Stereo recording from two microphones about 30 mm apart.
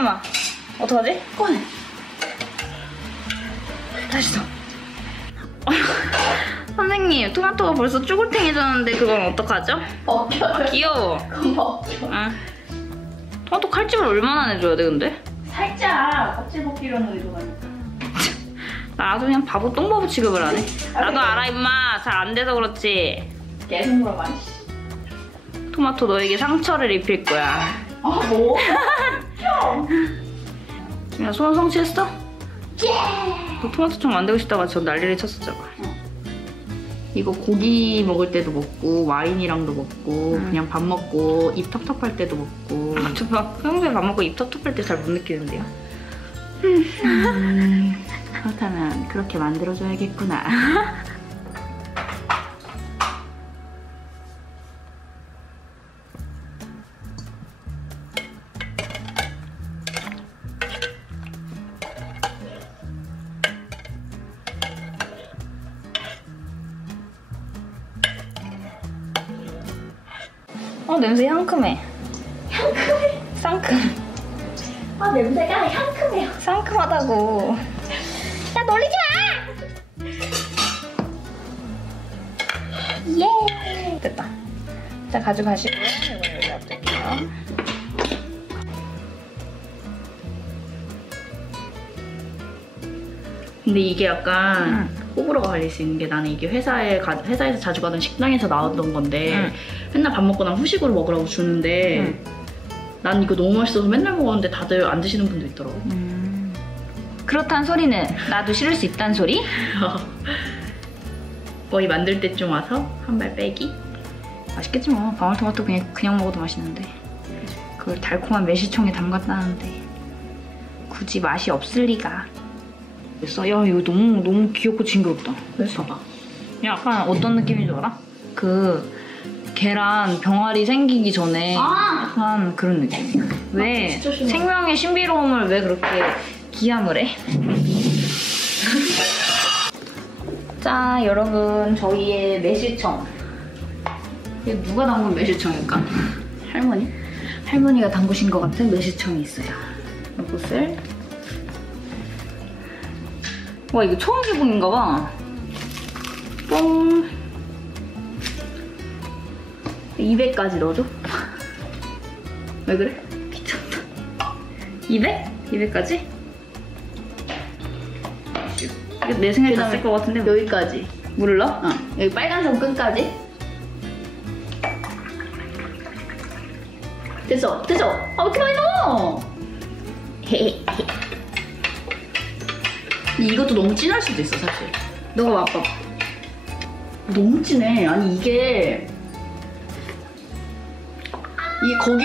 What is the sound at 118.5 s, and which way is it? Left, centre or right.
A woman's voice, left.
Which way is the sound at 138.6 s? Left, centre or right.
Centre.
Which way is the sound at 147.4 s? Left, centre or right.
Centre.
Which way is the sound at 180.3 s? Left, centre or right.
Centre.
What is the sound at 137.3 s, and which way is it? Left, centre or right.
Music, centre.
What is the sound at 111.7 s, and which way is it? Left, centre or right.
Speech, centre.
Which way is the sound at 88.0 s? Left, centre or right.
Left.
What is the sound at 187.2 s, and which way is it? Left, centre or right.
A woman's voice, right.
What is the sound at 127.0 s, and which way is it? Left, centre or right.
Speech, centre.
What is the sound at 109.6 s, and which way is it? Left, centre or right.
Speech, centre.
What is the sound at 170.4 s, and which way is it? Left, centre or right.
Speech, centre.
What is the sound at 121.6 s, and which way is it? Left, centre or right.
A woman's voice, left.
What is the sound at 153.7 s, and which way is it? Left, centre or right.
Speech, centre.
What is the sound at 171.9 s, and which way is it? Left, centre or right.
Speech, right.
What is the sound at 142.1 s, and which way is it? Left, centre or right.
Speech, right.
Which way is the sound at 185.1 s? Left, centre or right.
Centre.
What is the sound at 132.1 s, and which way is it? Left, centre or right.
Speech, centre.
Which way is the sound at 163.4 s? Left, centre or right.
Centre.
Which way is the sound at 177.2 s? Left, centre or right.
Centre.